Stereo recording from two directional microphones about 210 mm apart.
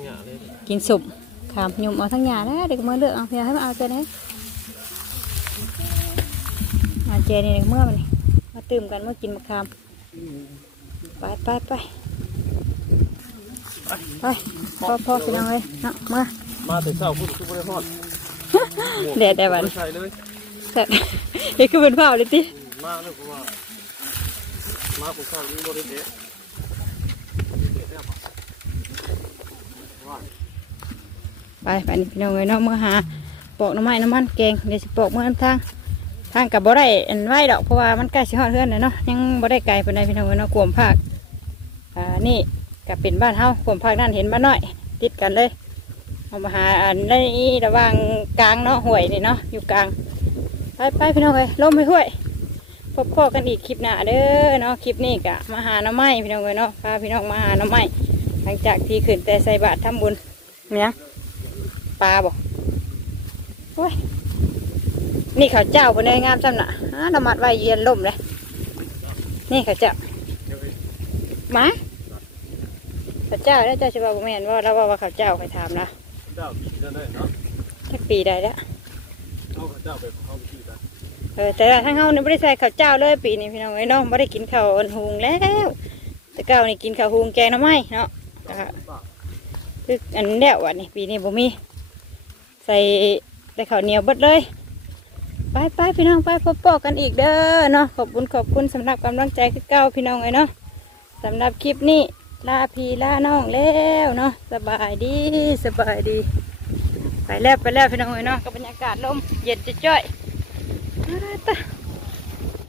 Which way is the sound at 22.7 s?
Centre (ahead or behind).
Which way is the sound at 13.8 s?
15° left (ahead or behind).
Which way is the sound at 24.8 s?
Centre (ahead or behind).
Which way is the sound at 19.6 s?
5° left (ahead or behind).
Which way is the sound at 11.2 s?
30° left (ahead or behind).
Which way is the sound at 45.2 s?
20° left (ahead or behind).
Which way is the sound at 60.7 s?
5° left (ahead or behind).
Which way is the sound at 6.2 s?
40° left (ahead or behind).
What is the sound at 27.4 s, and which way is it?
Boat, 5° right (ahead or behind).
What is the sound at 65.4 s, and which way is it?
Speech, 30° left (ahead or behind).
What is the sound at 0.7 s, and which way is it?
Speech, 30° left (ahead or behind).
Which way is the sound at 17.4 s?
15° left (ahead or behind).